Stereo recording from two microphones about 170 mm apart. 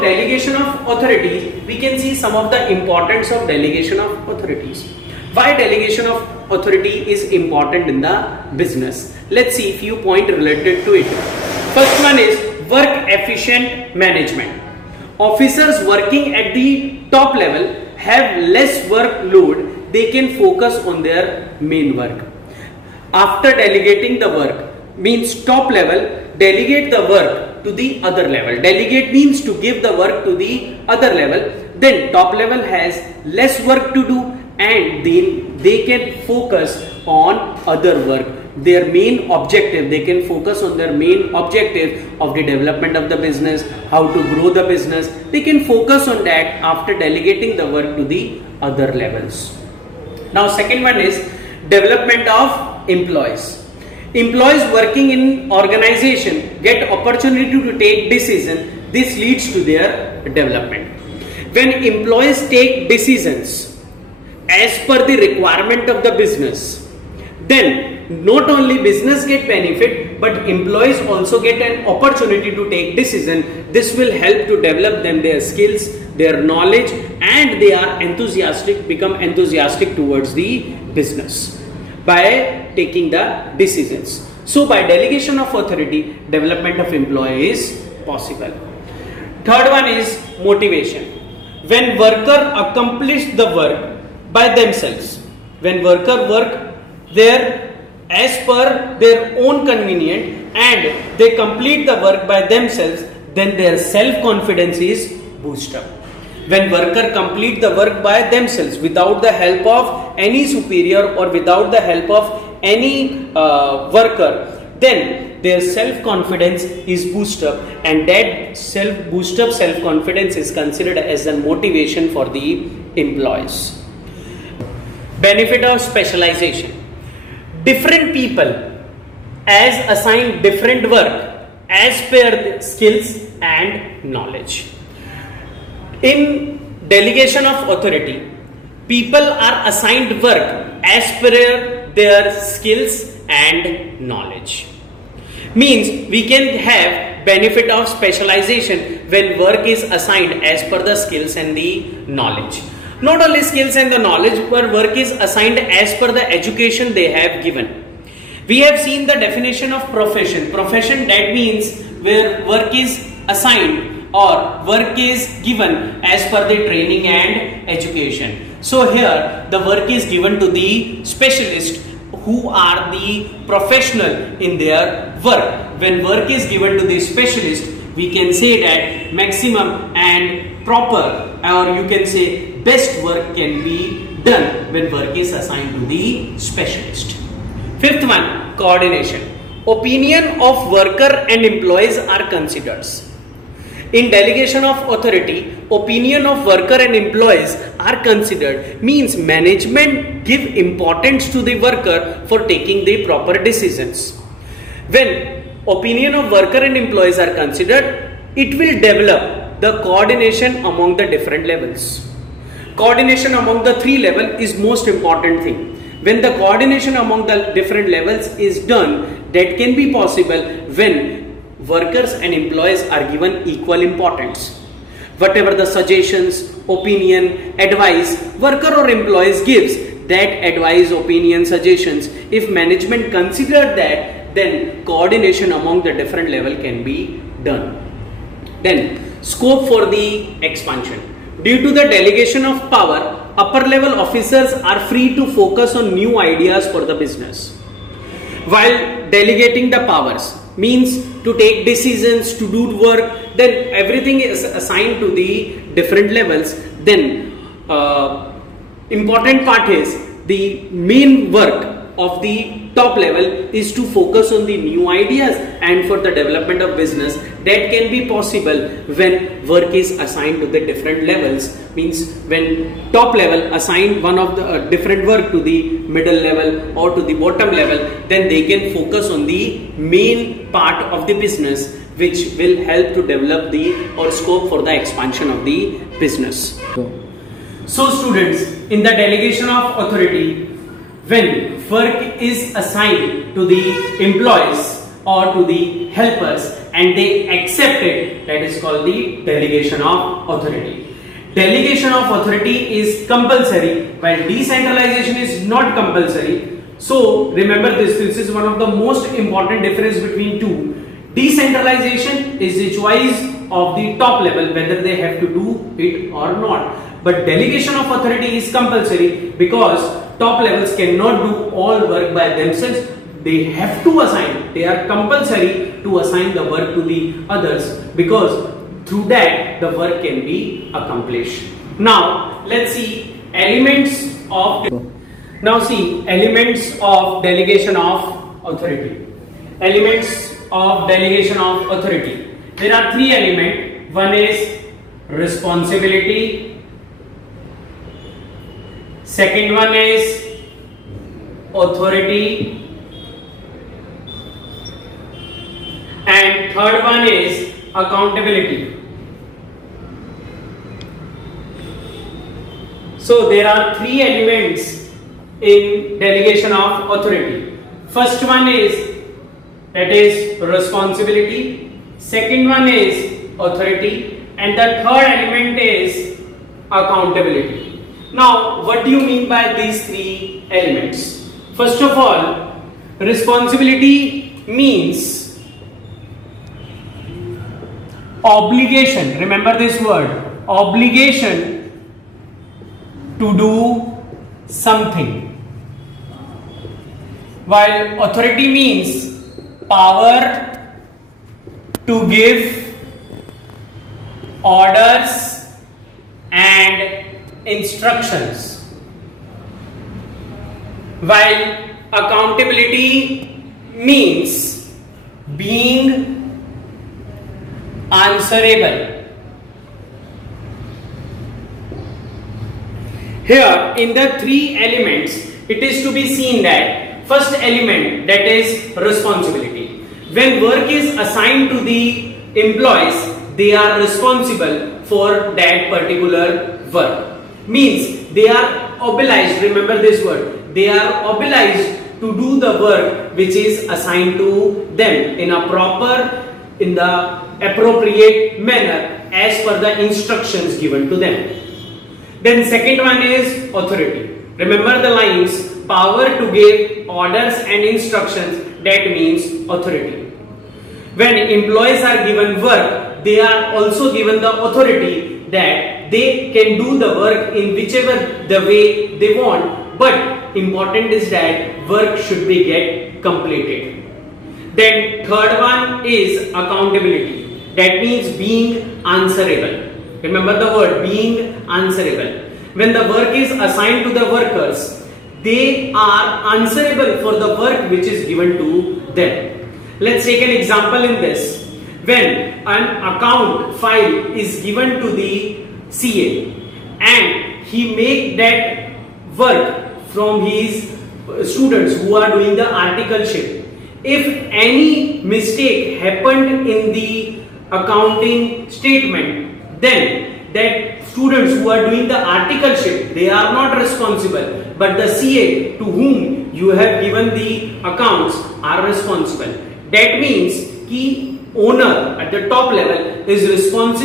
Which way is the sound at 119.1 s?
40° right (ahead or behind).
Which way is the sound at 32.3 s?
70° right (ahead or behind).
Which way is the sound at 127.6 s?
45° right (ahead or behind).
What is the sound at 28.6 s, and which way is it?
A man's voice, 70° right (ahead or behind).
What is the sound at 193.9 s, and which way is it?
A man's voice, 60° right (ahead or behind).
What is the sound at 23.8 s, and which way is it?
A man's voice, 70° right (ahead or behind).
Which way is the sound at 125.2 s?
50° right (ahead or behind).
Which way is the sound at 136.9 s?
55° right (ahead or behind).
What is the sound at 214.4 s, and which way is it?
A man's voice, 80° right.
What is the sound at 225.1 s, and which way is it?
A man's voice, 70° right (ahead or behind).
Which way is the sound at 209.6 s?
65° right (ahead or behind).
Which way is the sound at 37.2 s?
75° right (ahead or behind).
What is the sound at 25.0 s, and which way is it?
A man's voice, 85° right.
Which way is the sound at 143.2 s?
45° right (ahead or behind).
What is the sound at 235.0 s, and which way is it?
A man's voice, 75° right (ahead or behind).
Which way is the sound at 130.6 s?
45° right (ahead or behind).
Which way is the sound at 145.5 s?
45° right (ahead or behind).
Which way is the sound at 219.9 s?
75° right (ahead or behind).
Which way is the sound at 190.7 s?
60° right (ahead or behind).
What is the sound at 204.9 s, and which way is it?
A man's voice, 60° right (ahead or behind).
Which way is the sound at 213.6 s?
80° right.